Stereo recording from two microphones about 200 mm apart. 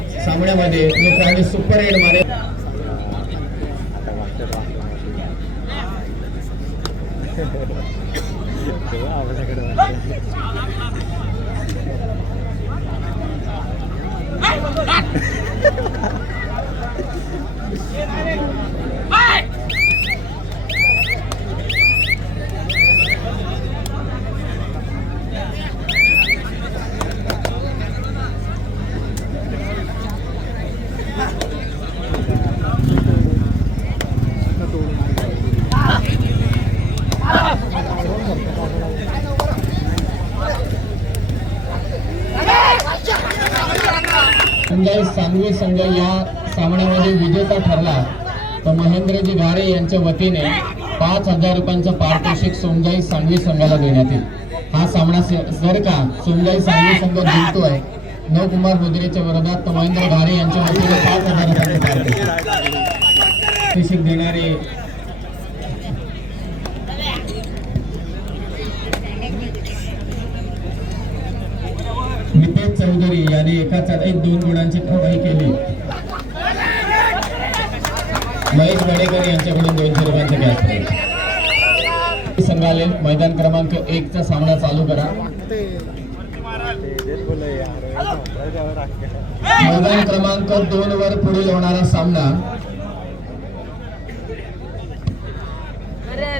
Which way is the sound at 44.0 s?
65° right (ahead or behind).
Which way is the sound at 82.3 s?
30° right (ahead or behind).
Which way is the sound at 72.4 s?
75° right (ahead or behind).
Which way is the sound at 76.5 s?
65° right (ahead or behind).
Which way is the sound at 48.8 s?
25° right (ahead or behind).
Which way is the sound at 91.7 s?
45° right (ahead or behind).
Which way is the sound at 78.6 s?
70° right (ahead or behind).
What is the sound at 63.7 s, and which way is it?
A man's voice, 75° right (ahead or behind).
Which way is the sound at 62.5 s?
35° right (ahead or behind).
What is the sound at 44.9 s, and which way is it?
A man's voice, 35° right (ahead or behind).